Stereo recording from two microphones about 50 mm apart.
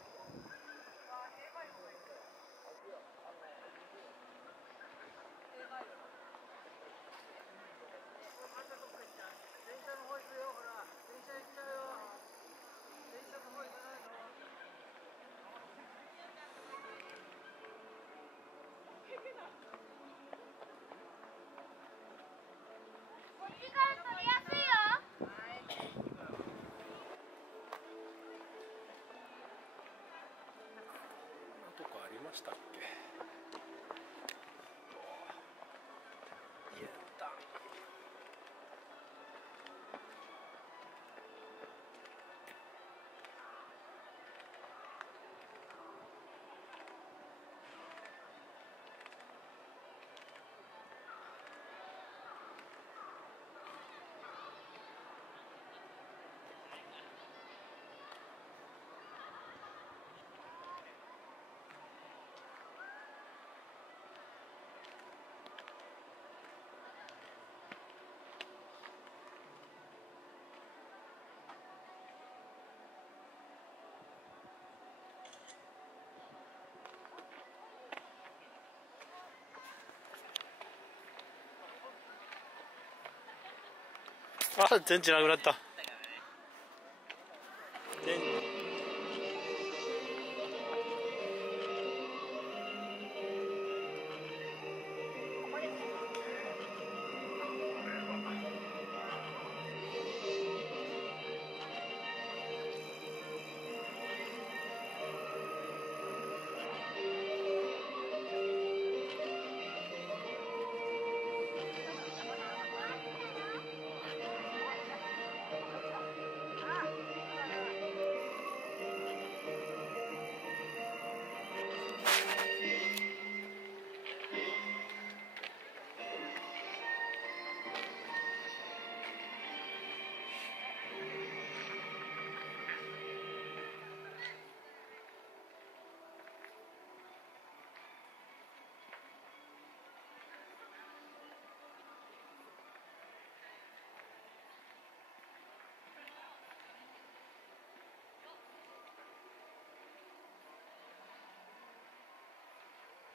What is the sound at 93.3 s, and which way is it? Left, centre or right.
Music, centre.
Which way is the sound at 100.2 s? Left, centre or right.
Centre.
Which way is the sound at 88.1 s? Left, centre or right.
Centre.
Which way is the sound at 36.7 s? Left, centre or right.
Centre.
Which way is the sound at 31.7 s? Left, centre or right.
Right.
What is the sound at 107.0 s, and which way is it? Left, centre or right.
Music, centre.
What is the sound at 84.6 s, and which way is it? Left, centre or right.
Speech, centre.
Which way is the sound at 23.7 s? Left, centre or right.
Right.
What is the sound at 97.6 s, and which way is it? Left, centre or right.
Music, centre.